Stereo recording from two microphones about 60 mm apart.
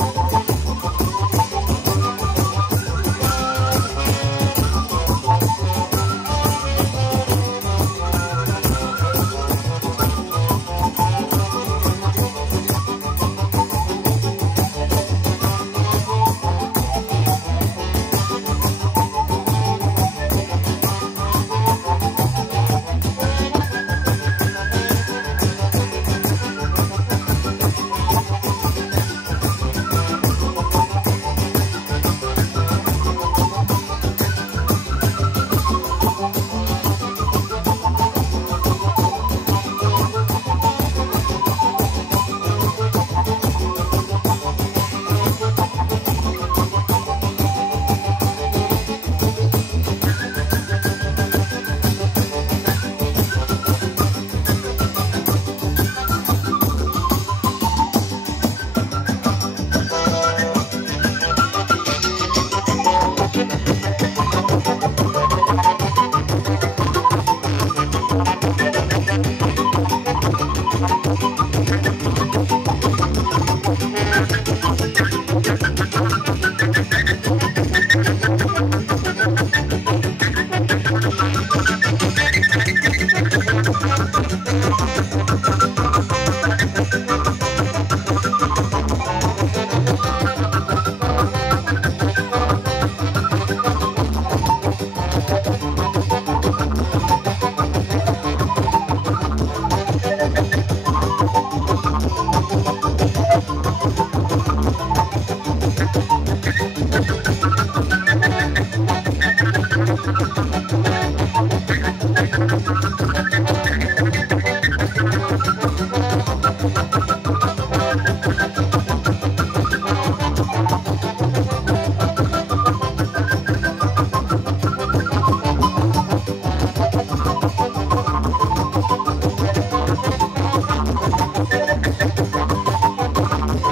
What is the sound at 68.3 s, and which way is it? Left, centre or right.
Music, centre.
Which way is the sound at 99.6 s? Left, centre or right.
Centre.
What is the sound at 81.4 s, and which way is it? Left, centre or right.
Music, centre.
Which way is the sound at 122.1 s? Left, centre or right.
Centre.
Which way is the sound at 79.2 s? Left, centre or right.
Left.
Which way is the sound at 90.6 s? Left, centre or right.
Right.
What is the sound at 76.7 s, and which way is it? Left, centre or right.
Music, centre.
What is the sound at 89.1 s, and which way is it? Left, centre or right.
Music, centre.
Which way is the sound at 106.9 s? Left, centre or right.
Centre.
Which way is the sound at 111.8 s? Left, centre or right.
Centre.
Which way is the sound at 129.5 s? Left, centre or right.
Right.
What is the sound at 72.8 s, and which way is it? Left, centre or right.
Music, centre.